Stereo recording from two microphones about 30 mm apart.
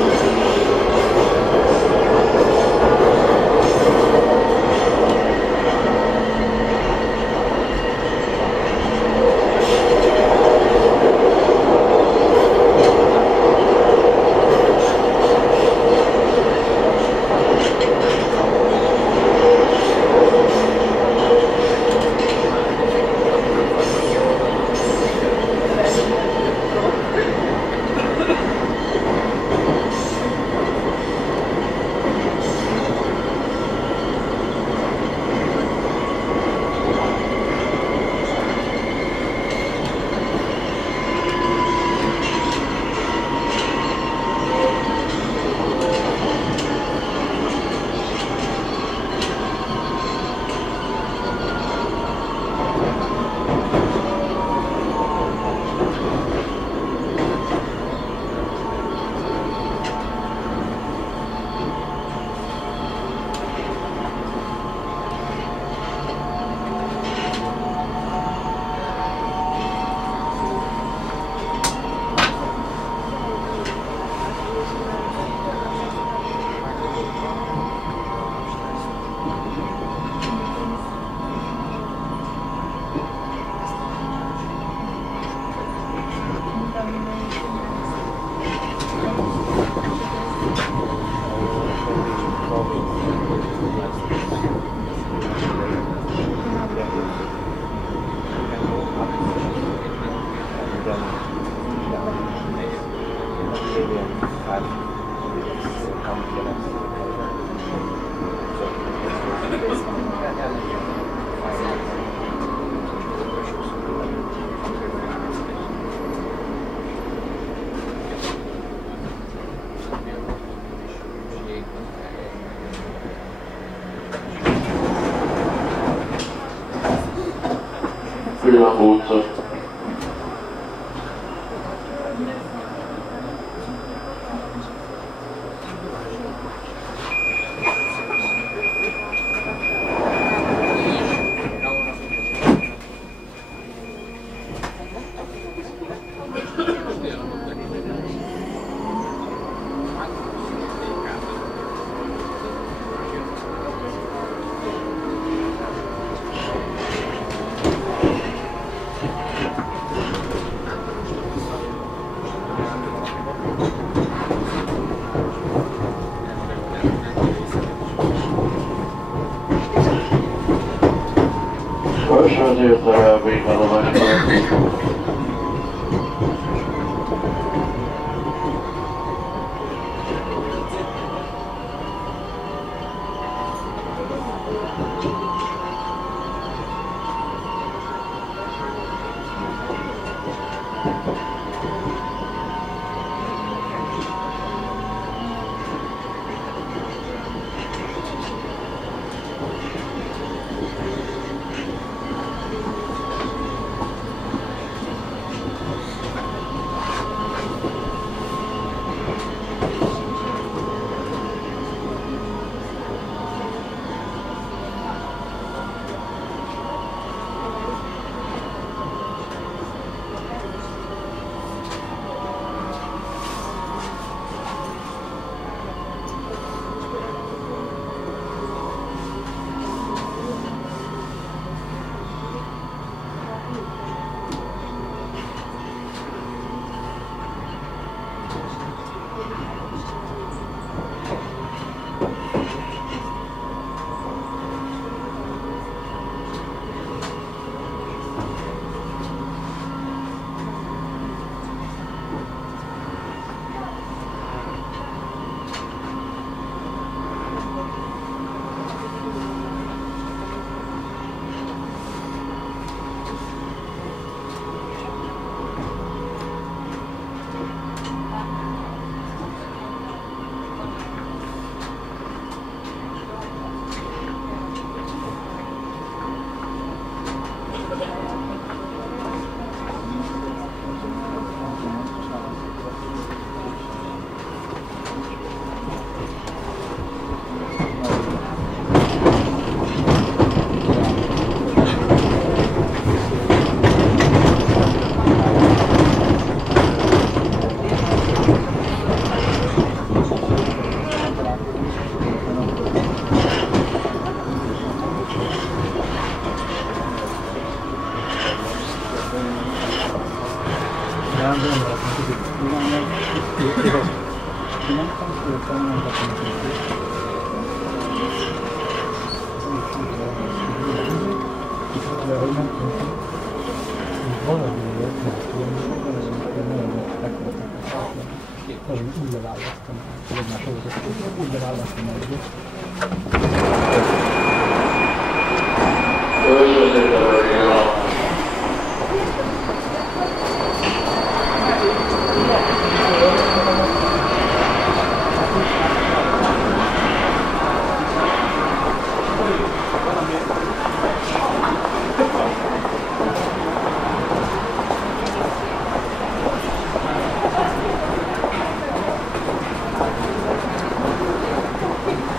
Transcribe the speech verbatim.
Route. Úgy beválasztom, hogy már hozzátok, úgy beválasztom egyet.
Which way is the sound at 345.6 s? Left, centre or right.
Centre.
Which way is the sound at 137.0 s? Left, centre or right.
Centre.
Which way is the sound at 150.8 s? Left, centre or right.
Centre.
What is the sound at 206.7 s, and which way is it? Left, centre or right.
Vehicle, centre.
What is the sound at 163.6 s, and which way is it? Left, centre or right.
Train, centre.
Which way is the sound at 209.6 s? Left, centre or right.
Centre.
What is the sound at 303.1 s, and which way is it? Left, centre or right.
Train, centre.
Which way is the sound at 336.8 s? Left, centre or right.
Centre.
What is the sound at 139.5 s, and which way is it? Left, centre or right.
Vehicle, centre.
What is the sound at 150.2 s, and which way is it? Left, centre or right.
Vehicle, centre.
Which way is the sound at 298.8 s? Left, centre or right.
Centre.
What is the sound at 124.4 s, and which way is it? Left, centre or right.
Train, centre.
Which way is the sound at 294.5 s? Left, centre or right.
Centre.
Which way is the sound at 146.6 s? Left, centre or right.
Centre.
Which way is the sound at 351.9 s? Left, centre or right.
Centre.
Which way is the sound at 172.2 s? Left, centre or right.
Centre.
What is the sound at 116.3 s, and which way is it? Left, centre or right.
Vehicle, centre.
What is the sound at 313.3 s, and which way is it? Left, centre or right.
Music, centre.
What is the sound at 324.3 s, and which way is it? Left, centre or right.
Vehicle, centre.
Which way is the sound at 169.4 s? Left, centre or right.
Centre.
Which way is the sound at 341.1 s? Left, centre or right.
Centre.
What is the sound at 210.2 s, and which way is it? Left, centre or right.
Train, centre.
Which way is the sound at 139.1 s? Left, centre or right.
Left.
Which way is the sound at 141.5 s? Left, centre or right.
Centre.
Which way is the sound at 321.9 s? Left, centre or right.
Centre.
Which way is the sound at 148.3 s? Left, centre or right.
Centre.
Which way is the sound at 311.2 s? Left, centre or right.
Centre.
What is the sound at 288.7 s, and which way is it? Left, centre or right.
Train, centre.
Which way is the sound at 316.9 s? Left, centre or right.
Centre.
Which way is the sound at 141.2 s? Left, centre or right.
Centre.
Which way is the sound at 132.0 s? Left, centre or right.
Centre.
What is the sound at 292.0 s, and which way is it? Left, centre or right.
Train, centre.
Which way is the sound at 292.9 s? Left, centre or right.
Centre.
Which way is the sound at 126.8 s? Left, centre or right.
Centre.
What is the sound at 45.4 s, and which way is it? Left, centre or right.
Train, centre.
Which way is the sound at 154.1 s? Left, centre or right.
Centre.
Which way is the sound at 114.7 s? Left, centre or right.
Centre.